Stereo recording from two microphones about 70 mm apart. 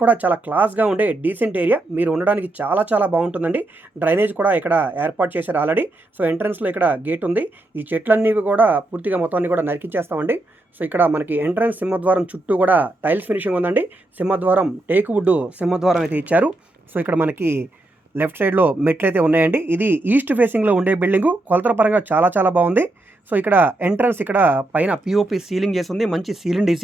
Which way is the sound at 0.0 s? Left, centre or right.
Right.